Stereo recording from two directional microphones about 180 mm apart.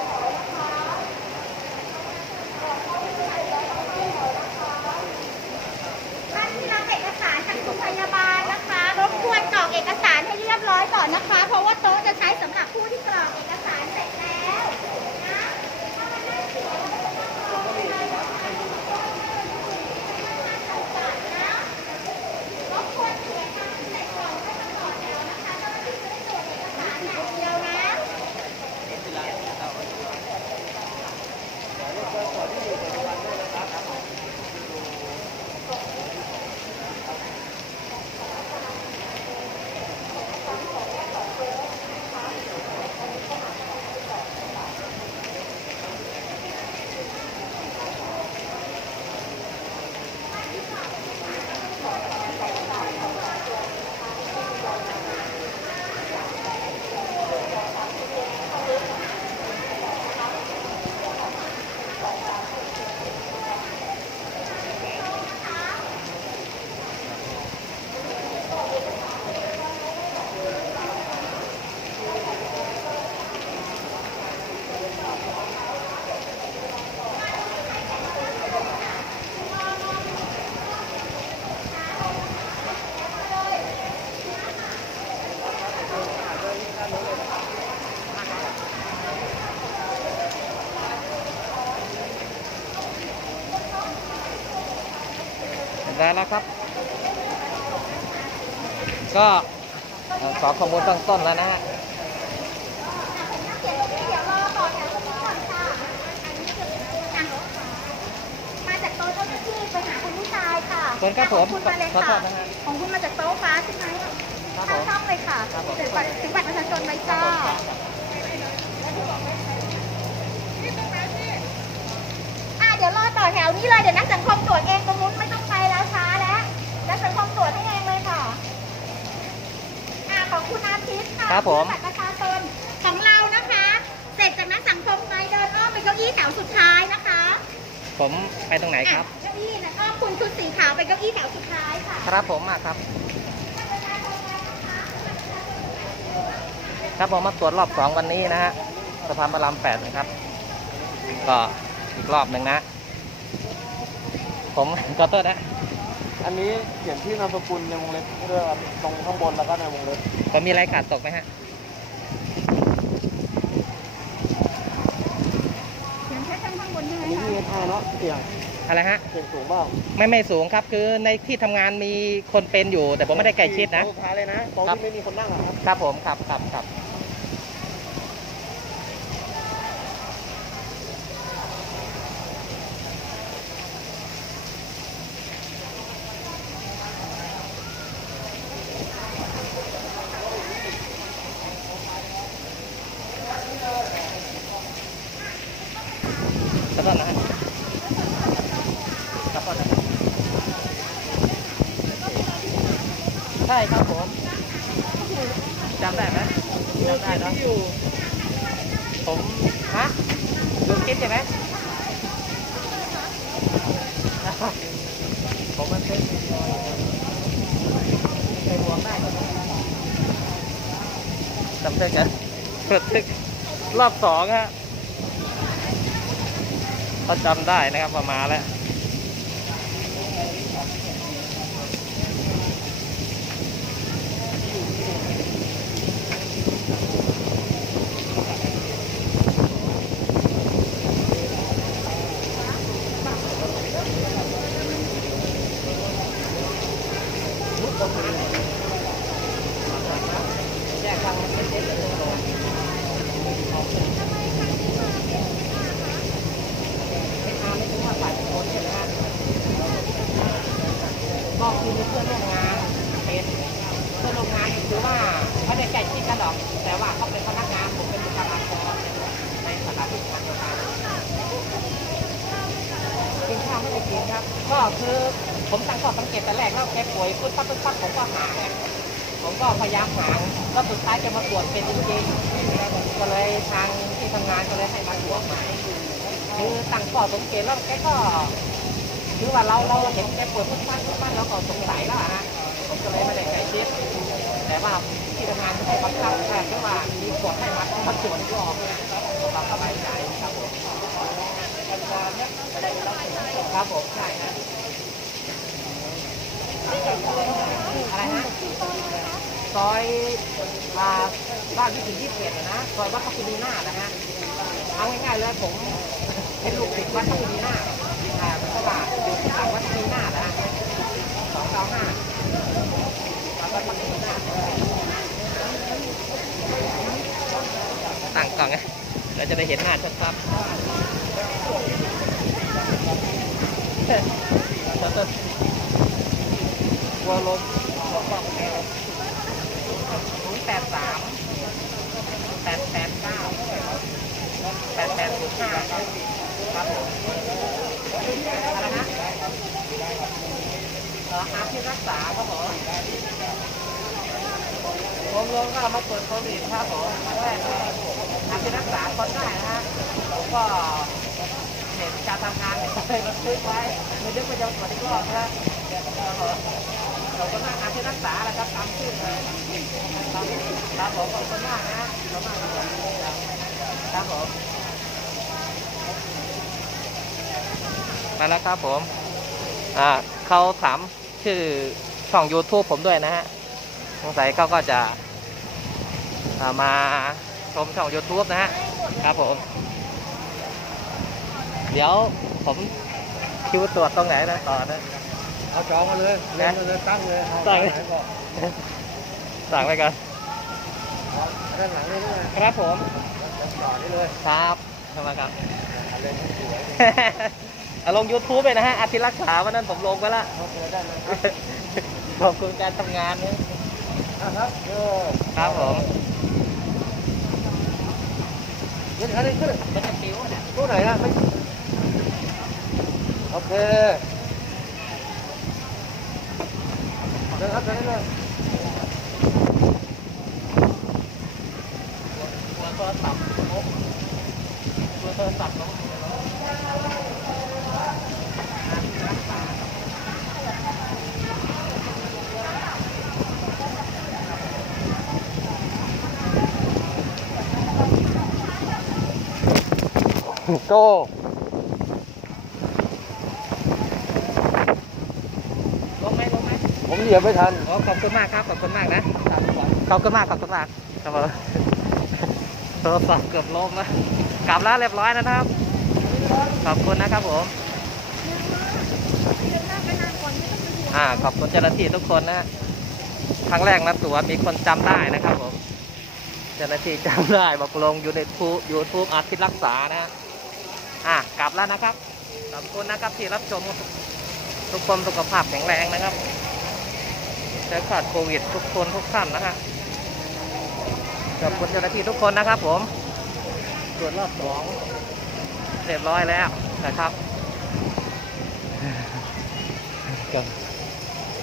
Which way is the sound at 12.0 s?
55° left (ahead or behind).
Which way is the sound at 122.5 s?
20° right (ahead or behind).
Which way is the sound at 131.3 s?
15° left (ahead or behind).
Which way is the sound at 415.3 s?
10° right (ahead or behind).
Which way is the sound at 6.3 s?
15° right (ahead or behind).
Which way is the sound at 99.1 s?
30° left (ahead or behind).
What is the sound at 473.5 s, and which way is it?
Speech, 10° left (ahead or behind).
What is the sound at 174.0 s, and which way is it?
Speech, 60° left (ahead or behind).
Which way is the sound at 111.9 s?
60° left (ahead or behind).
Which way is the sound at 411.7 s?
15° left (ahead or behind).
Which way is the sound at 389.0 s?
50° left (ahead or behind).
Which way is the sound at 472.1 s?
40° left (ahead or behind).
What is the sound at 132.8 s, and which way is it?
Children playing, 50° right (ahead or behind).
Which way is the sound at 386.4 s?
15° left (ahead or behind).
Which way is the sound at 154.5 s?
25° right (ahead or behind).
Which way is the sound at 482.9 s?
5° left (ahead or behind).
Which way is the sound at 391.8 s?
30° left (ahead or behind).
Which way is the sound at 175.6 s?
15° right (ahead or behind).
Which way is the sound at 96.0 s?
60° left (ahead or behind).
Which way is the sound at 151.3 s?
10° right (ahead or behind).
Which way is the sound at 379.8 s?
Centre (ahead or behind).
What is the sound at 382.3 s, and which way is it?
Speech, 5° right (ahead or behind).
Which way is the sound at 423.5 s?
5° left (ahead or behind).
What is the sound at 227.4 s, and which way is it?
Speech, 5° left (ahead or behind).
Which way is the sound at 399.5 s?
10° left (ahead or behind).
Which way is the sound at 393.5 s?
20° left (ahead or behind).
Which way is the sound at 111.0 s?
45° left (ahead or behind).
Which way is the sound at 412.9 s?
Centre (ahead or behind).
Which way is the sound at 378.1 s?
50° left (ahead or behind).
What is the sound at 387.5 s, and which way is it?
Speech, centre (ahead or behind).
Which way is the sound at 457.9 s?
60° left (ahead or behind).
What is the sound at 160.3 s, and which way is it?
Speech, 45° right (ahead or behind).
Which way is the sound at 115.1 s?
15° right (ahead or behind).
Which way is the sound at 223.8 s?
15° left (ahead or behind).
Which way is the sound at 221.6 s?
20° left (ahead or behind).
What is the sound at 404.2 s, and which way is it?
Speech, 25° left (ahead or behind).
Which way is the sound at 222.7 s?
65° left (ahead or behind).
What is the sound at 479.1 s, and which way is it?
Speech, 30° right (ahead or behind).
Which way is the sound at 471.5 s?
30° left (ahead or behind).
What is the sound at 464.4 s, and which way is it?
Speech, 5° left (ahead or behind).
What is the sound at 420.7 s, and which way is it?
Speech, 5° left (ahead or behind).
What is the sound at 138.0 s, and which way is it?
Speech, 50° right (ahead or behind).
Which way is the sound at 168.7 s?
55° right (ahead or behind).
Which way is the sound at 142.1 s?
20° right (ahead or behind).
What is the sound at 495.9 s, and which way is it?
Speech, 5° right (ahead or behind).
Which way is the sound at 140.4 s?
65° right (ahead or behind).